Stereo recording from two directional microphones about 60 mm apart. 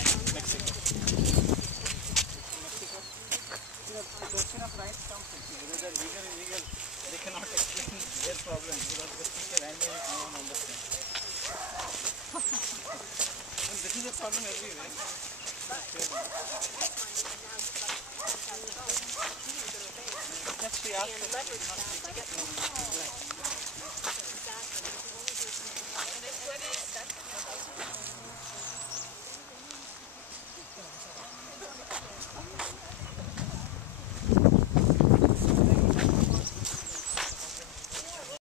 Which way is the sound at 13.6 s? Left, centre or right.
Centre.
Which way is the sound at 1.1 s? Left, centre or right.
Left.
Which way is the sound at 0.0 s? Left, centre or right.
Centre.